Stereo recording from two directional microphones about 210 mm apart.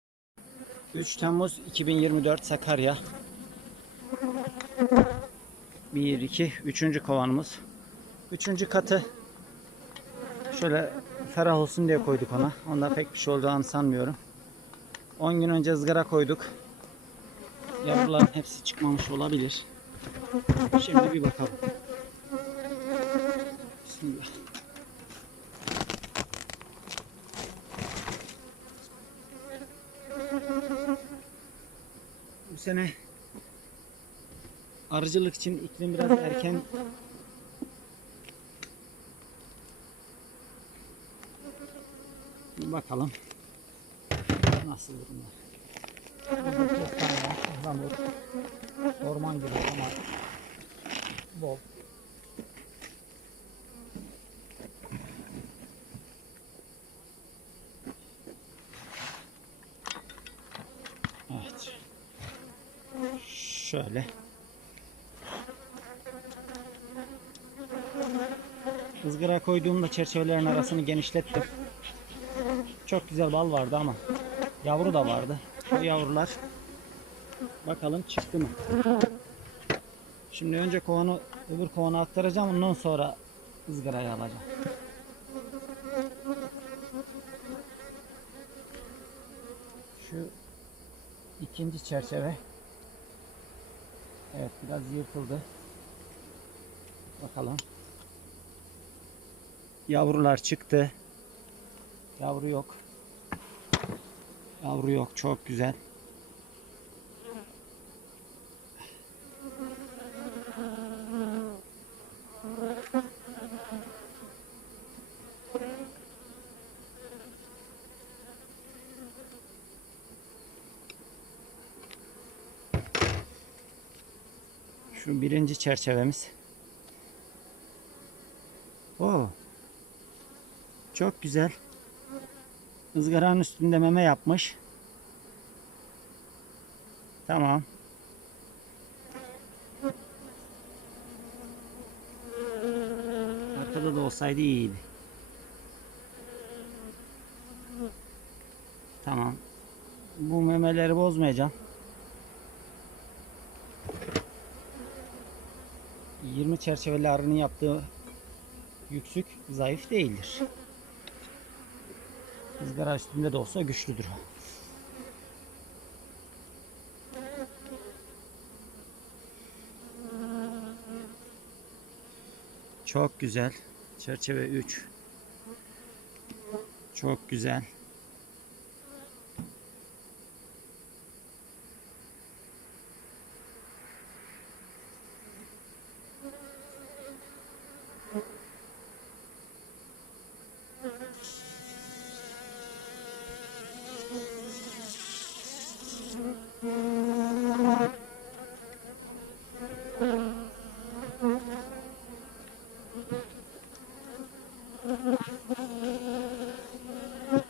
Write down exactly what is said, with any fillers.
üç Temmuz iki bin yirmi dört Sakarya. bir, iki, üçüncü kovanımız. Üçüncü katı şöyle ferah olsun diye koyduk ona. Onda pek bir şey olacağını sanmıyorum. on gün önce ızgara koyduk. Yavruların hepsi çıkmamış olabilir. Şimdi bir bakalım. Bismillah. Bu sene arıcılık için iklim biraz erken bir bakalım nasıl durumlar. Burada çok tane var. Ihlamur, orman gibi ama bol. Evet. Şöyle. Izgara koyduğumda çerçevelerin arasını genişlettim. Çok güzel bal vardı ama yavru da vardı. O yavrular bakalım çıktı mı? Şimdi önce kovanı öbür kovana aktaracağım. Ondan sonra ızgarayı alacağım. Şu ikinci çerçeve. Evet, biraz yırtıldı. Bakalım. Yavrular çıktı. Yavru yok. Yavru yok. Çok güzel. Şu birinci çerçevemiz. Oo. Çok güzel. Izgaranın üstünde meme yapmış. Tamam. Arkada da olsaydı iyiydi. Tamam. Bu memeleri bozmayacağım. yirmi çerçeveli arının yaptığı yüksük zayıf değildir. Izgara üstünde de olsa güçlüdür. Çok güzel. Çerçeve üç. Çok güzel.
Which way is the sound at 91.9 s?
20° right (ahead or behind).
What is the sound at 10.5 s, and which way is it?
Insect, 15° right (ahead or behind).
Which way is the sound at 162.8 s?
15° right (ahead or behind).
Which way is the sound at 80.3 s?
35° right (ahead or behind).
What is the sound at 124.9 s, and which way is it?
Insect, 35° right (ahead or behind).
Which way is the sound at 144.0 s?
40° right (ahead or behind).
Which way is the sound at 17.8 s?
30° right (ahead or behind).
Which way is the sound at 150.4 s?
40° right (ahead or behind).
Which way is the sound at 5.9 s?
10° right (ahead or behind).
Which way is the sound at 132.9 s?
35° right (ahead or behind).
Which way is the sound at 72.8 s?
40° right (ahead or behind).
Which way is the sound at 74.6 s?
30° right (ahead or behind).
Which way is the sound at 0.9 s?
20° right (ahead or behind).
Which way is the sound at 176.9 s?
40° right (ahead or behind).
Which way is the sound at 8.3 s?
20° right (ahead or behind).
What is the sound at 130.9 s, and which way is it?
Insect, 40° right (ahead or behind).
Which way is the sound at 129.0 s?
40° right (ahead or behind).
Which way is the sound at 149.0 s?
40° right (ahead or behind).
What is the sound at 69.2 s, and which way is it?
Bee, 35° right (ahead or behind).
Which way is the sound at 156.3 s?
35° right (ahead or behind).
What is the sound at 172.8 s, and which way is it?
Speech, 45° right (ahead or behind).